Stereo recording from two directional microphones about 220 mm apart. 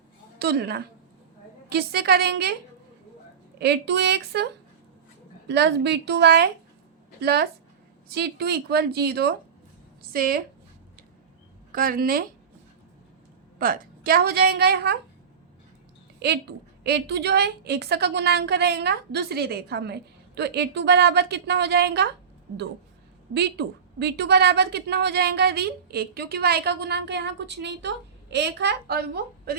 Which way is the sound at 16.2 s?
50° right (ahead or behind).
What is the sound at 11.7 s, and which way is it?
Speech, 40° right (ahead or behind).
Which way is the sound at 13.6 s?
40° right (ahead or behind).